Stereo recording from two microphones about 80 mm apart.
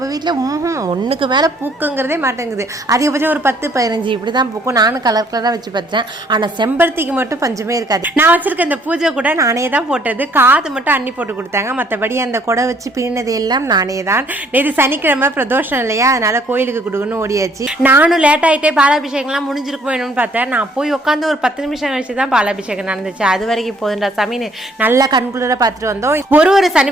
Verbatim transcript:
நம்ம வீட்டில் ம் ஒன்றுக்கு மேலே பூக்குங்கிறதே மாட்டேங்குது. அதிகபட்சம் ஒரு பத்து பதினஞ்சு இப்படி தான் பூக்கும். நானும் கலர் கலராக வச்சு பார்த்தேன். ஆனால் செம்பருத்திக்கு மட்டும் பஞ்சமே இருக்காது. நான் வச்சிருக்க இந்த பூஜை கூட நானே தான் போட்டது. காது மட்டும் அண்ணி போட்டு கொடுத்தாங்க. மற்றபடி அந்த கொடை வச்சு பின்னது எல்லாம் நானே தான். இது சனிக்கிழமை பிரதோஷம் இல்லையா, அதனால கோயிலுக்கு கொடுக்கணும் ஓடியாச்சு. நானும் லேட் ஆகிட்டே பாலாபிஷேகம்லாம் முடிஞ்சிருக்கும் வேணும்னு பார்த்தேன். நான் போய் உட்காந்து ஒரு பத்து நிமிஷம் கழிச்சு தான் பாலாபிஷேகம் நடந்துச்சு. அது வரைக்கும் போதுண்டா சாமின்னு நல்லா கண்குளிர பார்த்துட்டு வந்தோம். ஒரு ஒரு சனி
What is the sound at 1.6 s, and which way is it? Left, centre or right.
Speech, right.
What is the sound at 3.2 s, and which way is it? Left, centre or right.
A woman's voice, right.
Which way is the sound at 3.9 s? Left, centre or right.
Right.